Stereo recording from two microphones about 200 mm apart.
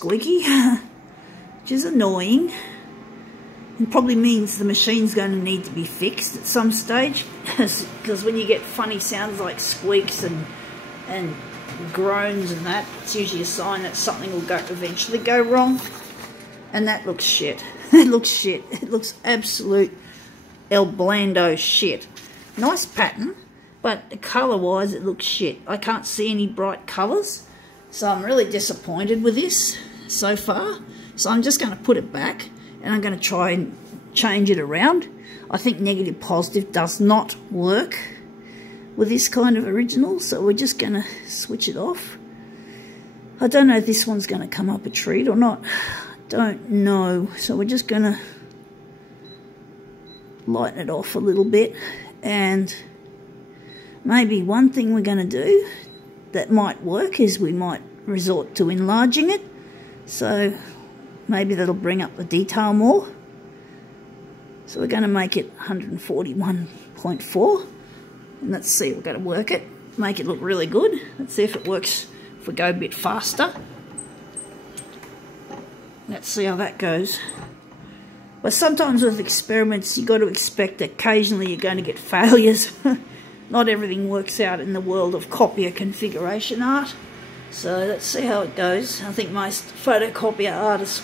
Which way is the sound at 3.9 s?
10° left (ahead or behind).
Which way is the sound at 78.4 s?
10° left (ahead or behind).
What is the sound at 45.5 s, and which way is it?
Speech, 15° left (ahead or behind).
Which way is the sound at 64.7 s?
15° left (ahead or behind).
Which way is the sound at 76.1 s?
5° left (ahead or behind).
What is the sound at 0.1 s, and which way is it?
A woman's voice, 15° left (ahead or behind).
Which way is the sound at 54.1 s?
15° left (ahead or behind).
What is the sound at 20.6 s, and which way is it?
A woman's voice, 10° left (ahead or behind).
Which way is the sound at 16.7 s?
15° left (ahead or behind).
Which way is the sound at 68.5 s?
15° left (ahead or behind).